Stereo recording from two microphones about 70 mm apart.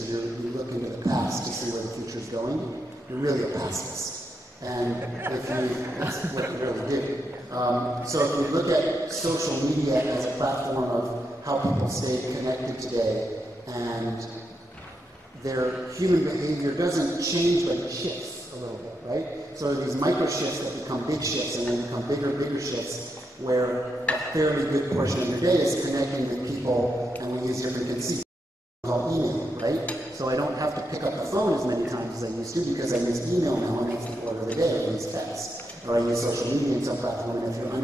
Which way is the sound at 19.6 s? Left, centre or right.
Right.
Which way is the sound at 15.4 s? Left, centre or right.
Right.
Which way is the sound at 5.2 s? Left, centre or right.
Right.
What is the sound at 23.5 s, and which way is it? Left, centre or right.
A man's voice, right.